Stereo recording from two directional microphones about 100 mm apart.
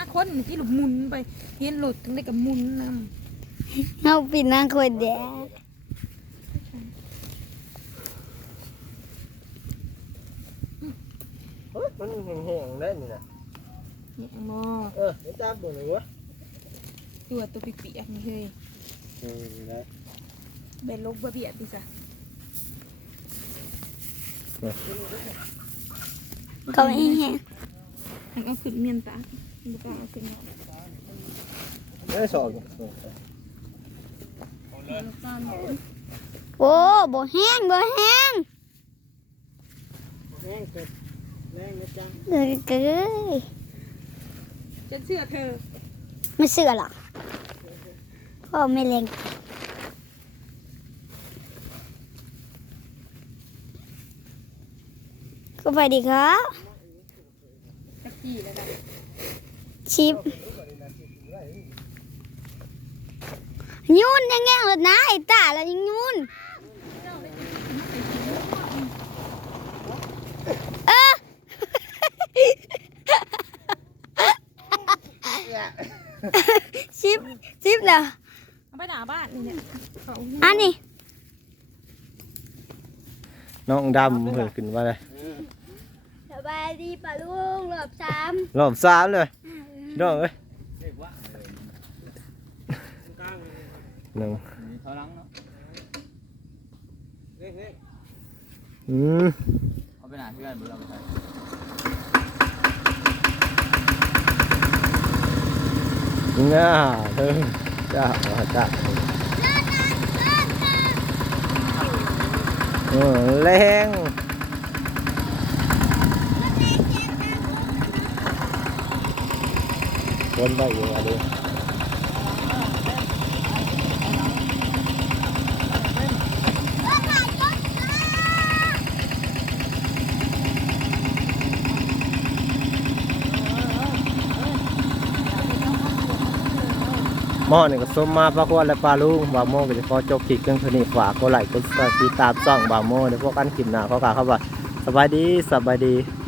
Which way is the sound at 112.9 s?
20° right (ahead or behind).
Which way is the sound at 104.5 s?
30° right (ahead or behind).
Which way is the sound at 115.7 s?
20° right (ahead or behind).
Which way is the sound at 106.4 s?
20° right (ahead or behind).